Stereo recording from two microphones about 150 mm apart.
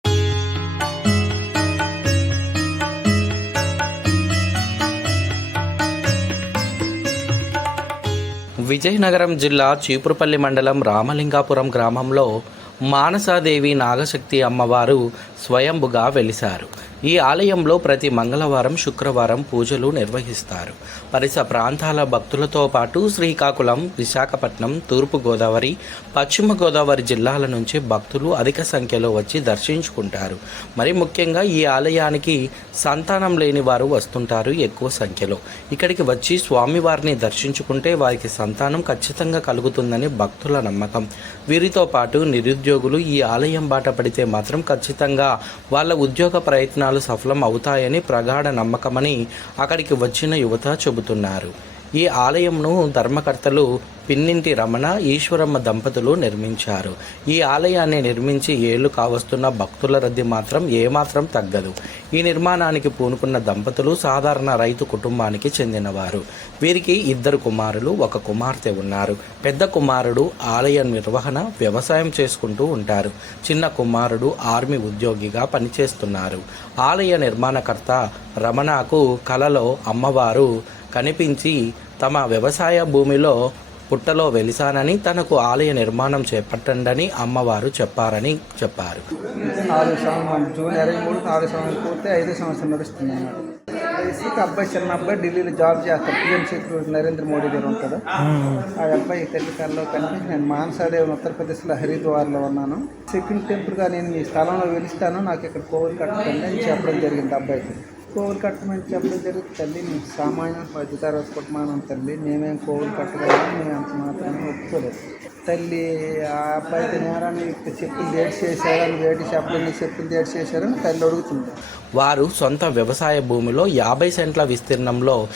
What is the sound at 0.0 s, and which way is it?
Music, centre (ahead or behind).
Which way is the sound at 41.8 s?
15° left (ahead or behind).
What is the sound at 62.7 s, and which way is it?
A man's voice, 15° left (ahead or behind).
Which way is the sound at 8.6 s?
15° left (ahead or behind).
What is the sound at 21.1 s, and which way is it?
Speech, 10° left (ahead or behind).